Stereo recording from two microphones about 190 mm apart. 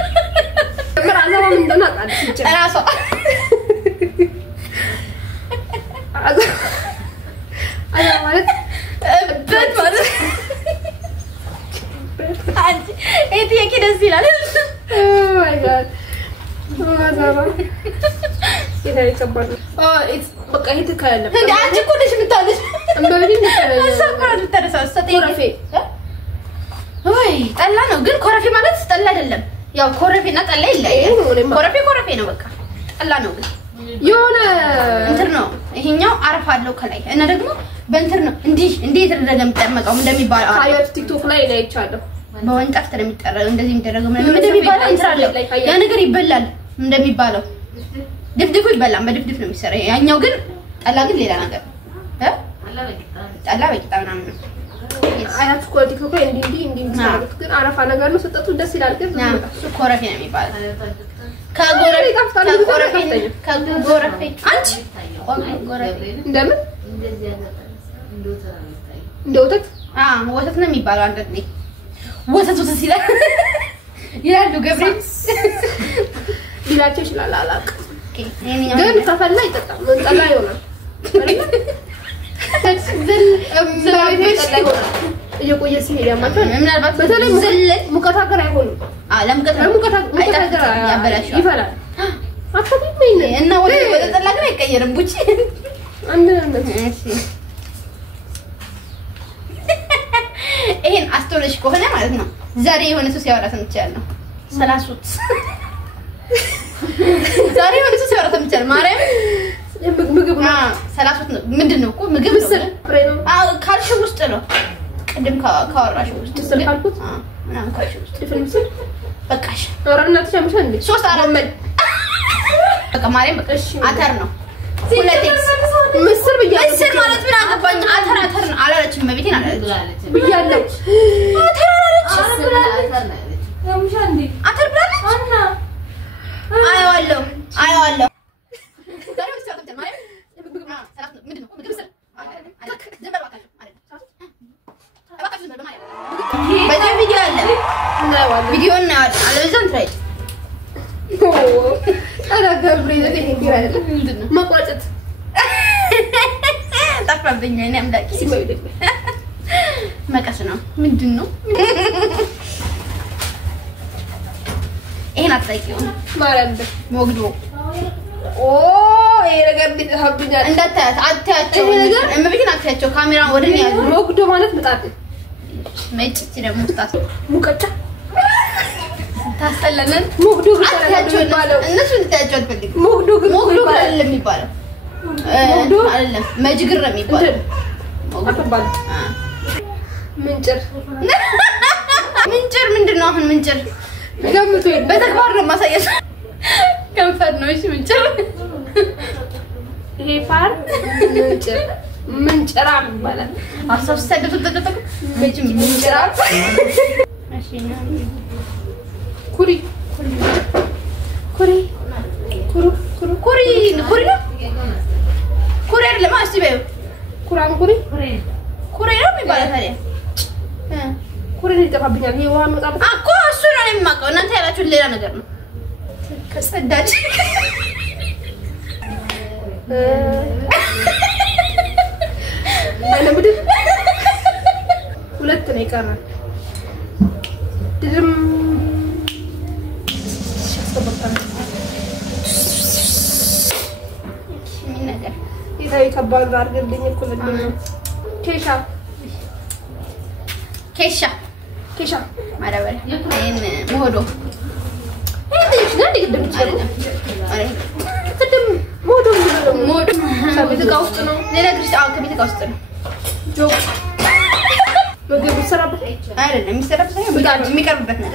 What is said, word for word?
Merasa mau mendonat ada cicak. Rasa. Ada. Ada banget. Bet banget. Anjir. Itu yang kita silat. Oh my god. Oh sama. Ini kapan? Oh, it's በቃ ይሄ ተካለ እንዴ አንቺ እኮ ነሽ ምታለሽ እንበልኝ ተካለ ሰፈር ተረሳስ ኮረፌ ወይ ጠላ ነው ግን ኮረፌ ማለት ጠላ አይደለም ያው ኮረፌና ጠላ ይለያል ኮረፌ ኮረፌ ነው በቃ ጠላ ነው ግን የሆነ እንትን ነው ይሄኛው አረፋ አለው ከላይ እና ደግሞ በእንትን ነው እንዴ እንዴ የተደረገ የሚጠመቀው እንደሚባለው አያት ቲክቶክ ላይ ላይ ይቻለው በወንጣፍ ተረ የሚጠረው እንደዚህ የሚደረገው ምን እንደሚባለው እንትን አለ ያ ነገር ይበላል እንደሚባለው ድፍድፉ ይበላል በድፍድፍ ነው የሚሰራ ያኛው ግን ጠላ ግን ሌላ ነገር እ ጠላ በቂጣ ጠላ በቂጣ ምናምን አያት እኮ ቲክቶክ ላይ እንዴ እንዴ እንዴ ግን አረፋ ነገር ነው ሰጠቱ ደስ ይላል ግን እሱ ኮረፌ ነው የሚባለው ከጎረፌ ከጎረፌ ከጎረፌ አንቺ ጎረፌ እንደምን እንደዚህ ያዘጣ እንደወተት ነው የሚታይ እንደወተት አ ወተት ነው የሚባለው አንደኔ ወተት ወተት ሲላል ይላሉ ገብሬ ቢላቸው ይችላል አላቅ ግን ከፈላ ይጠጣል ጠላ ይሆናል ዘል ዘል ጠላ ይሆናል እየቆየ ሲሄድ ያማታል ምናልባት በተለይ ዘል ሙቀት ሀገር አይሆንም አ ለሙቀት ሙቀት ሙቀት ሀገር ያበላሽው ይፈላል አጥተኝ ምን እና ወደ ወደ ጠላ ግን አይቀየርም ቡቺ አንድ ነው እሺ ይሄን አስተውለሽ ከሆነ ማለት ነው ዛሬ የሆነ ሰው ሲያወራ ሰምቻለሁ ሰላሱት ዛሬ የሆነ ሰው ሲያወራ ሰምቻለሁ ማርያም ምግብ ነው ሰላሱት ነው ምንድነው እኮ ምግብ ነው አዎ ካልሽ ውስጥ ነው ቅድም ካወራሽ ውስጥ ስለካልኩት አዎ እና ካልሽ ውስጥ ፍልምስ በቃሽ ወራና ተሻምሽ እንዴ ሶስት አራመድ በቃ ማርያም በቃሽ አተር ነው ሁለቴክስ ምስር ብያለሁ ምስር ማለት ምን አገባኝ አተር አተር አላለችም መቤቴን አላለች ብያለሁ አተር አላለች አተር አላለች ያምሻ እንዴ አተር ብላለች አና አይዋለሁ አይዋለሁ ዛሬ ወስደው ተንተ ማለት ምግብ ነው ሰላም ነው ምንድነው ምግብ ሰላም አለክ ዘመር ባካሽ ማለት ባካሽ ዘመር ማለት በዚህ ቪዲዮ አለ ቪዲዮ እና አለዛን ትራይ አራጋር ብሬዘት ይሄ ቢራለ ምንድነው መቋጨት ታፍራብኝ እኔ አምላኪ ሲቆይ ደግሞ መቀስ ነው ምንድነው ይሄን አጥቂው ማረብ ሞግዶ ኦ ይሄ ነገር ቢተሐብኛል እንዳታያት አታያቸው እመቤቴን አታያቸው ካሜራ ወደኔ ያዙ ሞግዶ ማለት መጣጥ መጭጭ ደግሞ ስታስ ሙቀጫ ታስተላለን ሞግዶ ብታያቸው ባለው እነሱ እንታያቸው አትፈልግ ሞግዶ ሞግዶ አይደለም የሚባለው ሞግዶ አይደለም መጅግር ነው የሚባለው አጥባል ምንጭር ምንጭር ምንድነው አሁን ምንጭር ገምቱ በተግባር ነው ማሳየት ከንፈር ነው እሺ ምንጭር ይሄ ፓር ምንጭር ምንጭራ ማለት አሰብ ሰደቱ ተደተኩ ምንጭራ እሺ ነው ኩሪ ኩሪ ኩሩ ኩሩ ኩሪ ኩሪ ኩሪ አይደለም አስበው ኩራን ኩሪ ኩሪ ነው የሚባለው ታዲያ እ ኩሪ ይተባብኛል ይሄ ውሃ መጣ አቆ እሱ ነው የማቀው እናንተ ያላችሁ ሌላ ነገር ነው ከጸዳች እ አለብድ ሁለት ነው ይቀራል ድም ሸስተበታል ምን ነገር ይታይ ተባል አድርገልኝ እኮ ለምን ኬሻ ኬሻ ኬሻ ማዳበረ ይሄን ሞዶ እንዴት ነው እንዴት ደምቻለሁ አሬ ቅድም ሞዶ ሞዶ ከቤት ጋር ውስጥ ነው ሌላ ግርስ አው ከቤት ጋር ውስጥ ነው ጆ ምግብ ይሰራበት አይደለም የሚሰራበት ሳይሆን በቃ የሚቀርብበት ነው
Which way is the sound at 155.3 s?
Centre (ahead or behind).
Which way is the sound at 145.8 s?
Centre (ahead or behind).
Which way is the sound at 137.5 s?
5° right (ahead or behind).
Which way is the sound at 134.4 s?
5° right (ahead or behind).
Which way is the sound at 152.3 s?
20° left (ahead or behind).